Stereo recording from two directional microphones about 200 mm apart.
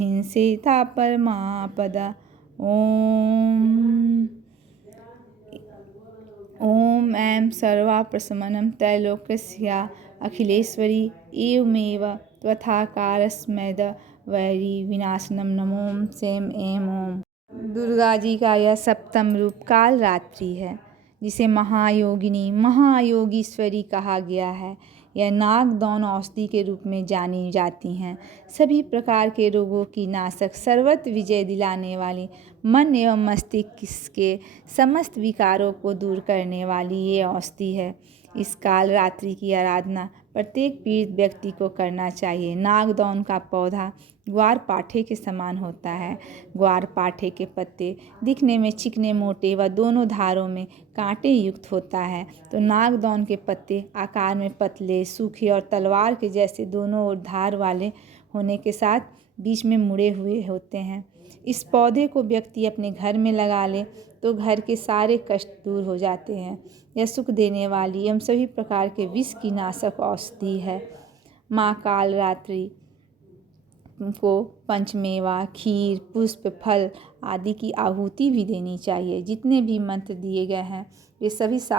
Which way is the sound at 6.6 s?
30° right (ahead or behind).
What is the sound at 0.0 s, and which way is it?
Speech, 30° right (ahead or behind).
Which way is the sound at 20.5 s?
35° right (ahead or behind).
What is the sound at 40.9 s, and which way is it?
A woman's voice, 35° right (ahead or behind).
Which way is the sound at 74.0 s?
25° right (ahead or behind).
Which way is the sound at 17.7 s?
15° right (ahead or behind).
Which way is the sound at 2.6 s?
30° right (ahead or behind).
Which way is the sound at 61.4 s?
30° right (ahead or behind).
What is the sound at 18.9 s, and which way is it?
Speech, 35° right (ahead or behind).